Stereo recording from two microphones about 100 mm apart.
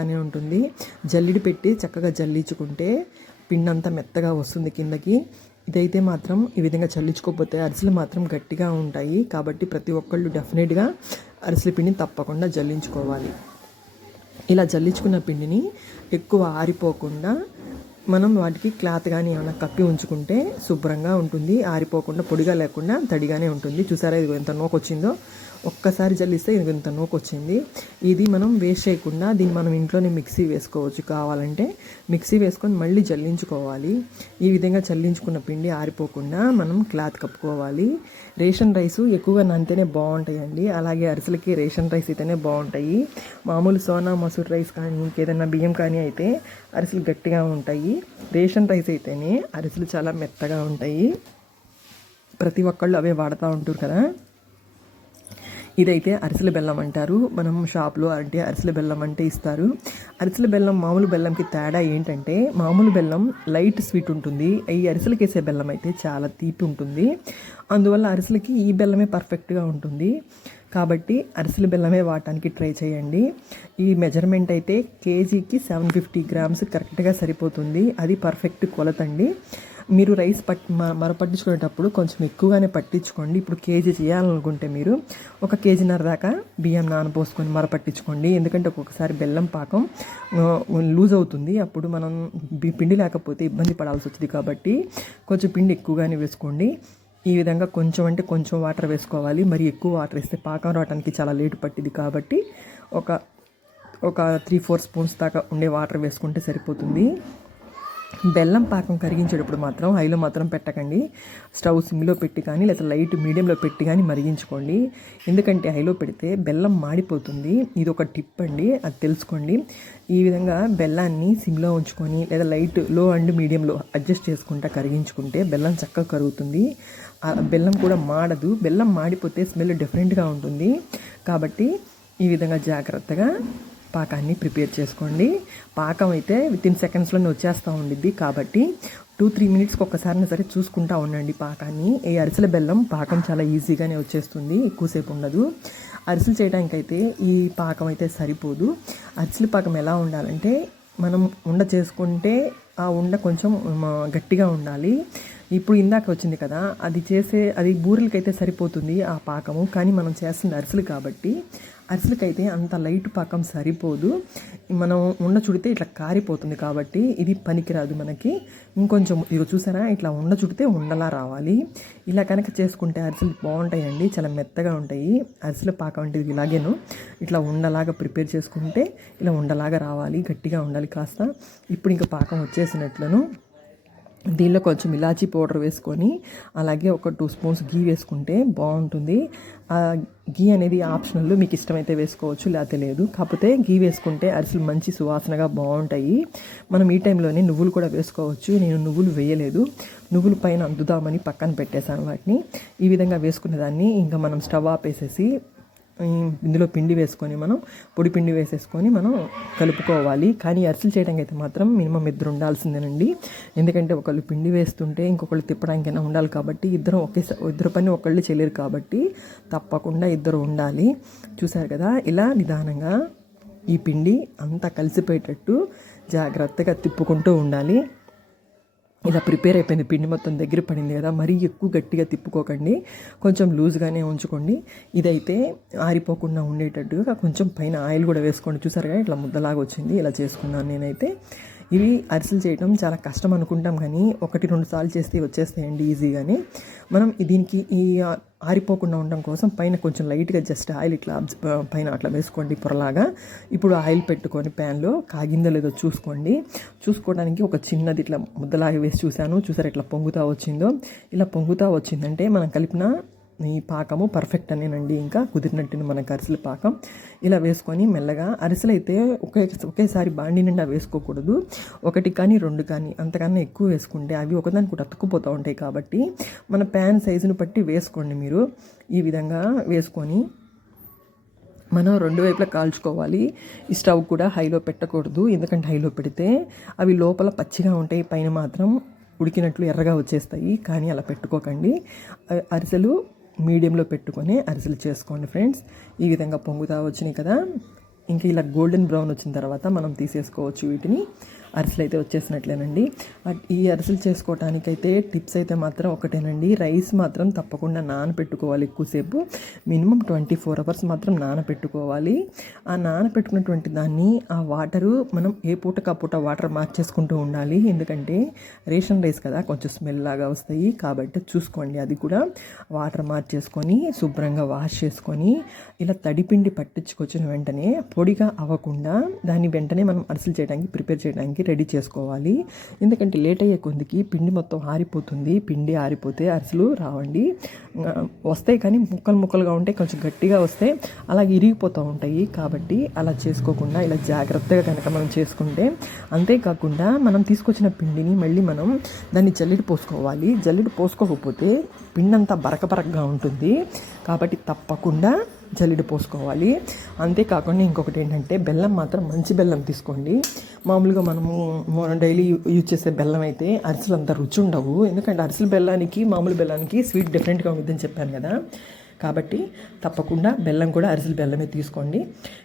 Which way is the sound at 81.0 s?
55° left (ahead or behind).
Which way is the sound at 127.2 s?
30° left (ahead or behind).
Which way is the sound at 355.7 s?
35° left (ahead or behind).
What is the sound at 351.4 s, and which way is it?
Speech, 35° left (ahead or behind).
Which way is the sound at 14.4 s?
35° left (ahead or behind).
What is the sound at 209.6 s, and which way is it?
Speech, 15° left (ahead or behind).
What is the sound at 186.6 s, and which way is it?
Speech, 25° left (ahead or behind).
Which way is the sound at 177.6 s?
25° left (ahead or behind).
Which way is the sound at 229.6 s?
10° left (ahead or behind).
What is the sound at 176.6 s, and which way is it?
Speech, 20° left (ahead or behind).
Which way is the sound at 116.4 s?
20° left (ahead or behind).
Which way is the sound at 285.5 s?
25° left (ahead or behind).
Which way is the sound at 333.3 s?
40° left (ahead or behind).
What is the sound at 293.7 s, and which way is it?
Speech, 20° left (ahead or behind).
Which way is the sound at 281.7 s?
15° left (ahead or behind).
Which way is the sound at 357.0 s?
15° left (ahead or behind).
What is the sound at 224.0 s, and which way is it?
Speech, 30° left (ahead or behind).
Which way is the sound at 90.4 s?
25° left (ahead or behind).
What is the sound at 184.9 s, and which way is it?
Speech, 30° left (ahead or behind).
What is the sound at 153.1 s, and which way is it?
Speech, 15° left (ahead or behind).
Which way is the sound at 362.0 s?
20° left (ahead or behind).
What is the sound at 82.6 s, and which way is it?
Speech, 25° left (ahead or behind).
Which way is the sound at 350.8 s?
20° left (ahead or behind).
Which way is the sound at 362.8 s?
40° right (ahead or behind).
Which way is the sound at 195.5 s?
Centre (ahead or behind).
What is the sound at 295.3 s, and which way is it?
Speech, 25° left (ahead or behind).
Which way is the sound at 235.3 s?
30° left (ahead or behind).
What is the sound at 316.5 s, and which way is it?
Speech, 30° left (ahead or behind).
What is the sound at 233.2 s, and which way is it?
Speech, 15° left (ahead or behind).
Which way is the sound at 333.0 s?
65° left (ahead or behind).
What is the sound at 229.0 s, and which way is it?
Speech, 15° left (ahead or behind).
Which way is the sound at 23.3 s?
30° left (ahead or behind).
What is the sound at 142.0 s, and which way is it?
Speech, 30° left (ahead or behind).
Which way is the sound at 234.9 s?
45° left (ahead or behind).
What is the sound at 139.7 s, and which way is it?
Speech, 15° left (ahead or behind).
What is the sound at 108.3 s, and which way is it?
Speech, 25° left (ahead or behind).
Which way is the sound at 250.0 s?
30° left (ahead or behind).